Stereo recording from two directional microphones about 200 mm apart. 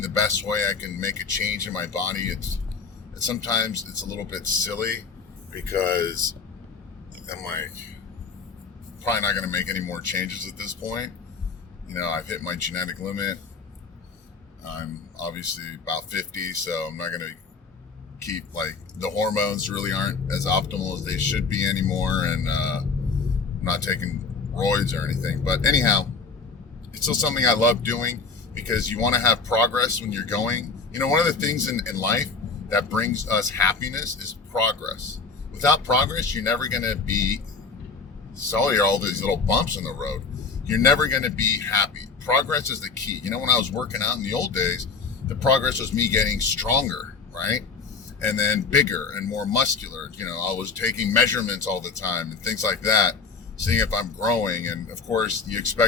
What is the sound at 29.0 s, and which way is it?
Speech, 15° left (ahead or behind).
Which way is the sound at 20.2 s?
15° left (ahead or behind).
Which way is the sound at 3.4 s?
15° left (ahead or behind).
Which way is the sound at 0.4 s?
15° left (ahead or behind).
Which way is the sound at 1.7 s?
10° left (ahead or behind).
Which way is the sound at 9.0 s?
15° left (ahead or behind).